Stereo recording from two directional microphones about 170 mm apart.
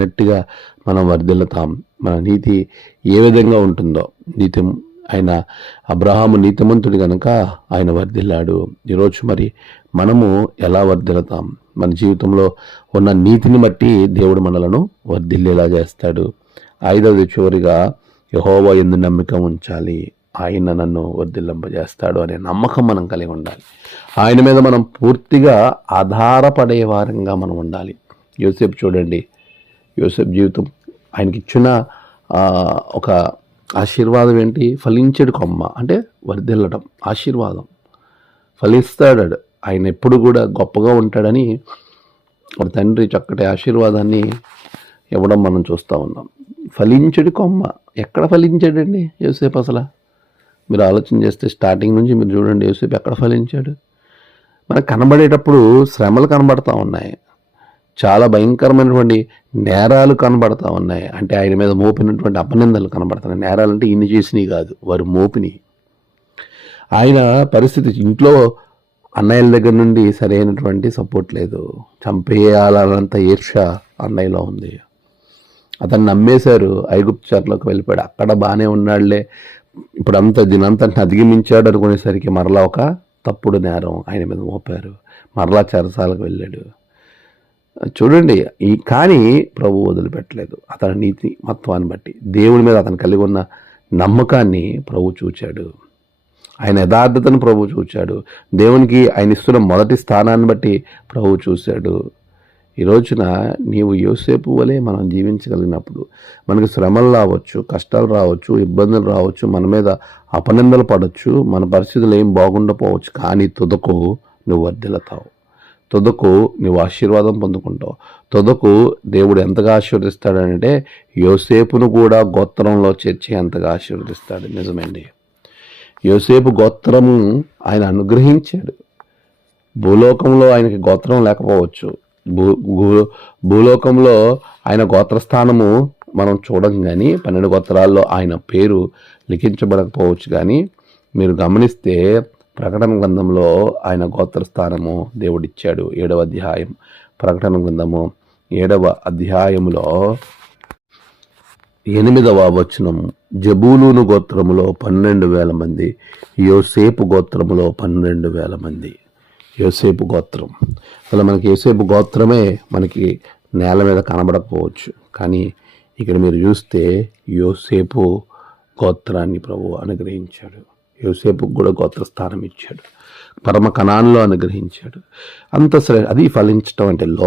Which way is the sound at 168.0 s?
5° left (ahead or behind).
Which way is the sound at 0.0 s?
40° right (ahead or behind).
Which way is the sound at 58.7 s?
10° left (ahead or behind).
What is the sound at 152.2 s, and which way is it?
A man's voice, 30° right (ahead or behind).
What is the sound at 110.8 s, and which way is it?
Speech, 15° right (ahead or behind).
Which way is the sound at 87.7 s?
5° right (ahead or behind).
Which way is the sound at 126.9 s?
30° left (ahead or behind).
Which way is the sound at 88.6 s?
10° right (ahead or behind).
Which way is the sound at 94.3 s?
10° right (ahead or behind).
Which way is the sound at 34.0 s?
5° right (ahead or behind).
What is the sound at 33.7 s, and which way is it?
Speech, 20° right (ahead or behind).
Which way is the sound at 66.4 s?
30° right (ahead or behind).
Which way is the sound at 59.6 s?
20° right (ahead or behind).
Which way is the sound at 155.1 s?
15° right (ahead or behind).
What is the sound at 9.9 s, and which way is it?
Speech, 45° right (ahead or behind).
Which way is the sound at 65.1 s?
25° right (ahead or behind).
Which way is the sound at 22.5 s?
Centre (ahead or behind).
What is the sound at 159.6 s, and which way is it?
Speech, 25° right (ahead or behind).